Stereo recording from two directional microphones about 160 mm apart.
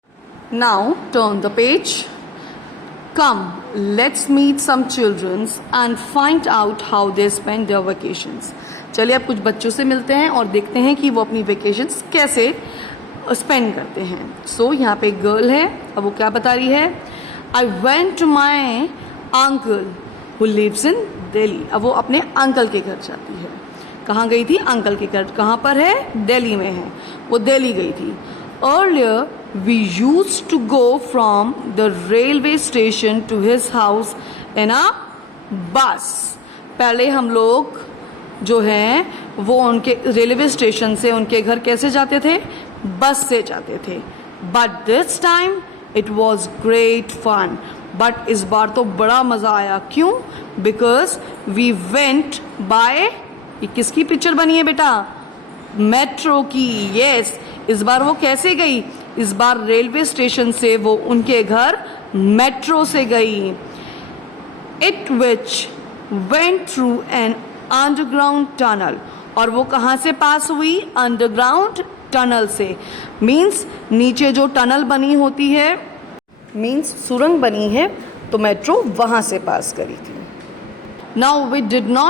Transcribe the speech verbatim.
Now turn the page. Come, let's meet some children and find out how they spend their vacations. चलिए अब कुछ बच्चों से मिलते हैं और देखते हैं कि वो अपनी वेकेशंस कैसे स्पेंड करते हैं. सो so, यहाँ पे एक गर्ल है. अब वो क्या बता रही है? I went to my uncle who lives in Delhi. अब वो अपने अंकल के घर जाती है. कहाँ गई थी? अंकल के घर. कहाँ पर है? दिल्ली में है. वो दिल्ली गई थी. Earlier we used to go from the railway station to his house in a bus. पहले हम लोग जो हैं वो उनके रेलवे स्टेशन से उनके घर कैसे जाते थे? बस से जाते थे. But this time it was great fun. But इस बार तो बड़ा मजा आया. क्यों? Because we went by. ये किसकी पिक्चर बनी है बेटा? मेट्रो की. यस, इस बार वो कैसे गई? इस बार रेलवे स्टेशन से वो उनके घर मेट्रो से गई. It which went through an underground tunnel. और वो कहाँ से पास हुई? अंडरग्राउंड टनल से. मीन्स नीचे जो टनल बनी होती है, मीन्स सुरंग बनी है, तो मेट्रो वहाँ से पास करी थी. Now we did not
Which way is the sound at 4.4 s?
20° left (ahead or behind).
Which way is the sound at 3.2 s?
25° left (ahead or behind).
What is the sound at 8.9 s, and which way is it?
A woman's voice, 20° left (ahead or behind).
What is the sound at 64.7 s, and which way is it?
A woman's voice, 40° left (ahead or behind).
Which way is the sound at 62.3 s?
40° left (ahead or behind).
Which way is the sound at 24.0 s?
35° left (ahead or behind).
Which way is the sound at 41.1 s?
40° left (ahead or behind).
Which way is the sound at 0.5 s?
20° left (ahead or behind).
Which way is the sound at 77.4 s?
10° left (ahead or behind).